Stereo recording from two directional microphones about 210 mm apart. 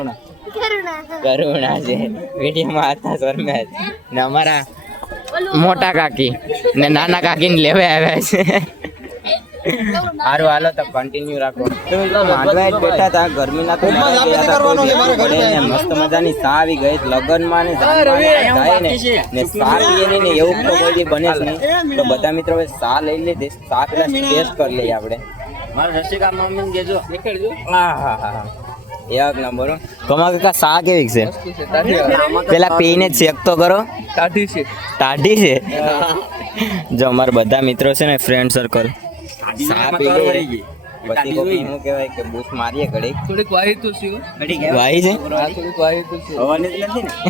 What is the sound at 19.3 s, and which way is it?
Speech, 10° left (ahead or behind).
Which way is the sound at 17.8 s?
40° right (ahead or behind).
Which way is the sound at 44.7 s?
35° left (ahead or behind).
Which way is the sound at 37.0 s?
20° right (ahead or behind).